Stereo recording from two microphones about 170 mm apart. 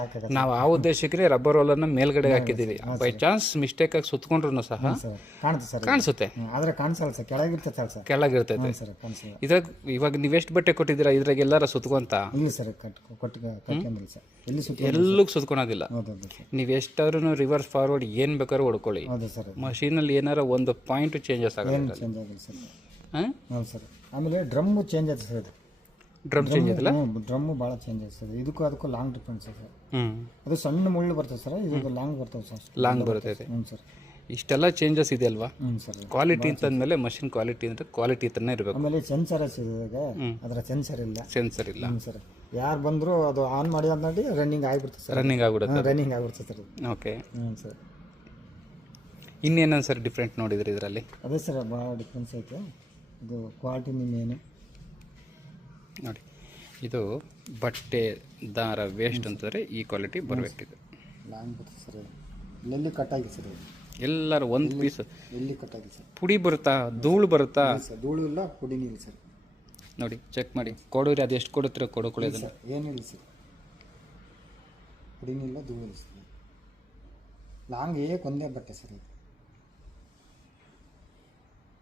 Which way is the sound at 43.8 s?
25° left (ahead or behind).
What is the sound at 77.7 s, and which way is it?
Speech, 30° right (ahead or behind).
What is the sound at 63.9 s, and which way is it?
A man's voice, 15° right (ahead or behind).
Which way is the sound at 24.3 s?
35° left (ahead or behind).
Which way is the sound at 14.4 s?
10° right (ahead or behind).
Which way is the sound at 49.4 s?
15° right (ahead or behind).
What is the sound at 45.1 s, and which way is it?
Speech, 10° right (ahead or behind).